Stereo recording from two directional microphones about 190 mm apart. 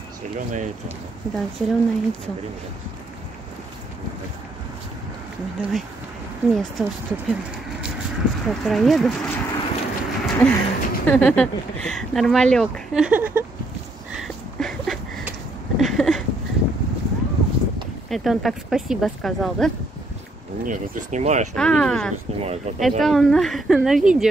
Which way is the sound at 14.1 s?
Centre (ahead or behind).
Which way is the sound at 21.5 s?
5° left (ahead or behind).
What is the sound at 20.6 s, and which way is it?
Speech, 45° right (ahead or behind).